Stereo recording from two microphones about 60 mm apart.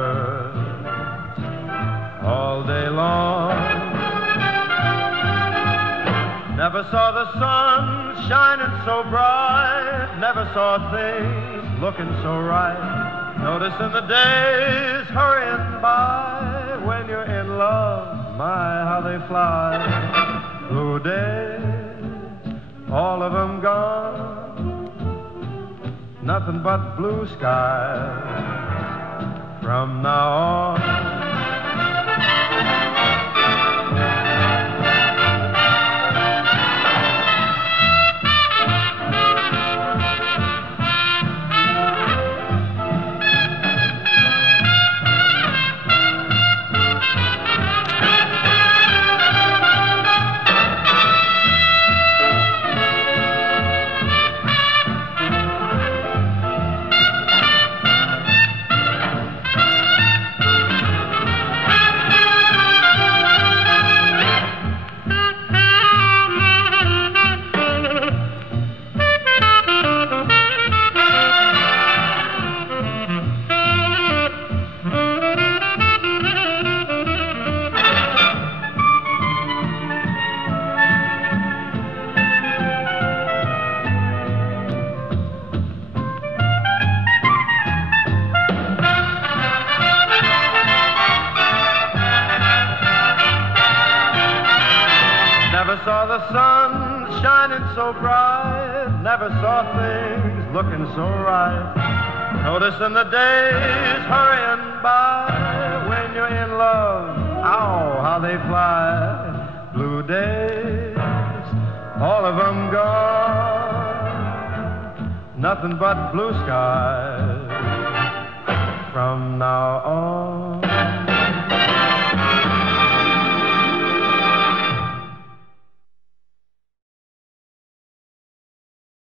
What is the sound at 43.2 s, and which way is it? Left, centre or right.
Music, centre.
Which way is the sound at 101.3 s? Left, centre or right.
Centre.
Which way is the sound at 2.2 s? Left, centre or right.
Left.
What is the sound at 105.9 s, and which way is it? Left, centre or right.
Music, centre.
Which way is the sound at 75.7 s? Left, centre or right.
Left.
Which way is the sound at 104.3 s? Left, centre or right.
Centre.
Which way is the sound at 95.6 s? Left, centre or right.
Centre.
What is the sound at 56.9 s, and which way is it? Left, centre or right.
Music, centre.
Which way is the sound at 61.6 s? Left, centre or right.
Centre.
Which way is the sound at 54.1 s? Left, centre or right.
Centre.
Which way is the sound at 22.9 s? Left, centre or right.
Left.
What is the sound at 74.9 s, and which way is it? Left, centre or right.
Saxophone, centre.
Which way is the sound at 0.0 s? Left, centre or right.
Centre.